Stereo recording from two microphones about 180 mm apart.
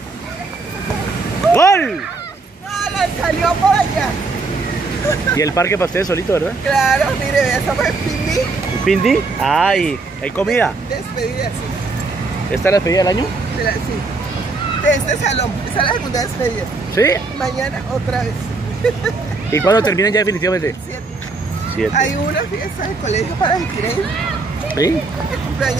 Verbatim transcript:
¡Gol! ¡No, salió por allá! Y el parque para ustedes solito, ¿verdad? Claro, mire, vea, estamos en Pindi. ¿Pindi? ¡Ay! ¿Hay comida? Despedida, sí. ¿Esta es la despedida del año? De la, sí. De este salón. Esa es la segunda despedida. ¿Sí? Mañana otra vez. ¿Y cuándo terminan ya definitivamente? Siete. Siete. Hay una fiesta de colegio para el Quireño. ¿Sí? El cumpleaños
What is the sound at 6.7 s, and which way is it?
Speech, 5° right (ahead or behind).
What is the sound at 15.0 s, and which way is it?
Speech, 40° left (ahead or behind).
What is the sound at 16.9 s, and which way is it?
A woman's voice, 15° left (ahead or behind).